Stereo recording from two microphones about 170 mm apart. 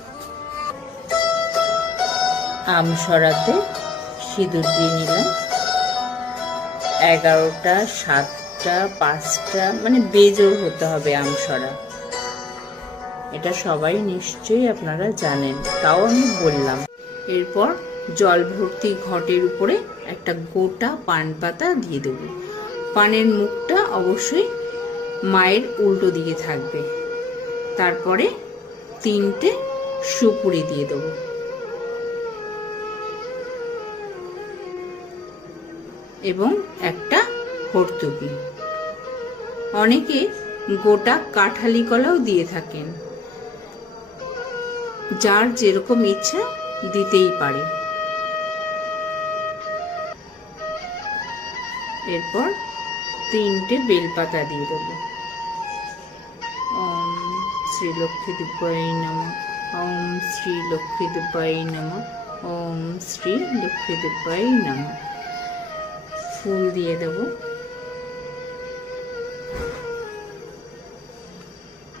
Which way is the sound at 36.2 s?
15° left (ahead or behind).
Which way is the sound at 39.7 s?
15° left (ahead or behind).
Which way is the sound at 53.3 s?
15° left (ahead or behind).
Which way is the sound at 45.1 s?
20° left (ahead or behind).